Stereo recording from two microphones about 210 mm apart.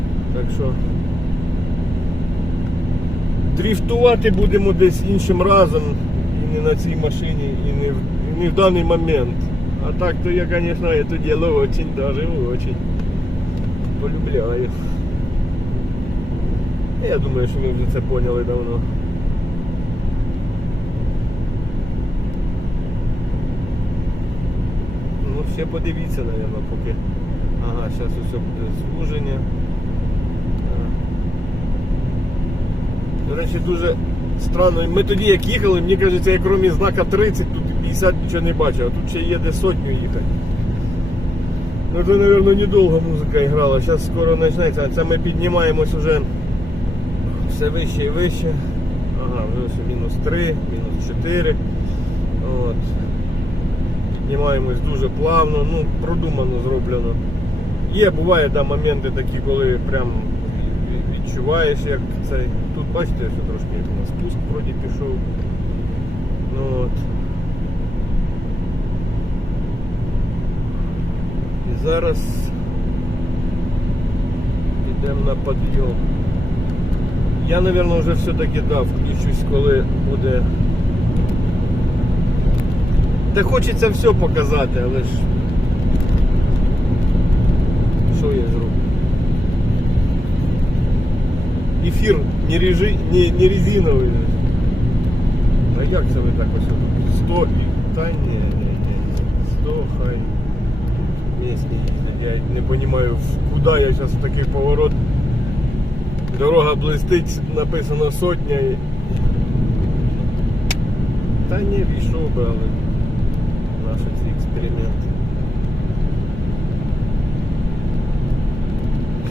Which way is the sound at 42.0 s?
15° right (ahead or behind).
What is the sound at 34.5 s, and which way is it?
Speech, 15° right (ahead or behind).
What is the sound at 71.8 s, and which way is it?
Speech, 15° right (ahead or behind).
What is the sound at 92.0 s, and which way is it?
Speech, 15° right (ahead or behind).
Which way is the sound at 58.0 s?
15° right (ahead or behind).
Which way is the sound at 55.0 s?
15° right (ahead or behind).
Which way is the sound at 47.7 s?
15° right (ahead or behind).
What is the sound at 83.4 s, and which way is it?
Speech, 10° right (ahead or behind).